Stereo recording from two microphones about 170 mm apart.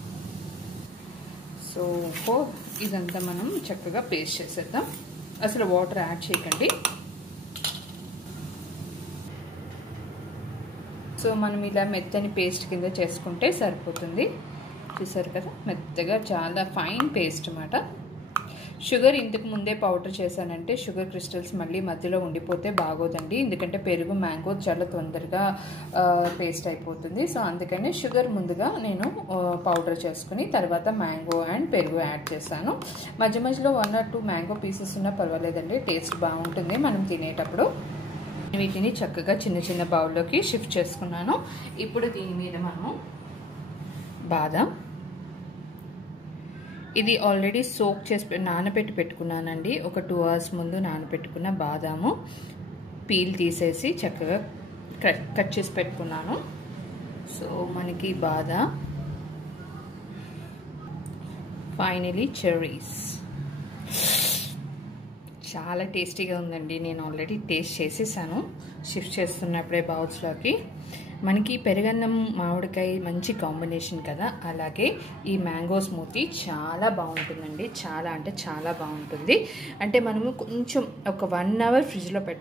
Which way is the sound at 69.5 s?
45° left (ahead or behind).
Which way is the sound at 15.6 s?
35° left (ahead or behind).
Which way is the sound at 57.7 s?
45° left (ahead or behind).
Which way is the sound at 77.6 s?
Centre (ahead or behind).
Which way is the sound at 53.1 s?
40° left (ahead or behind).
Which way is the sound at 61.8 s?
35° left (ahead or behind).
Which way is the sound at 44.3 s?
40° left (ahead or behind).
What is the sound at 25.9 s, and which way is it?
A woman's voice, 35° left (ahead or behind).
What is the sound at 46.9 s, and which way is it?
A woman's voice, 40° left (ahead or behind).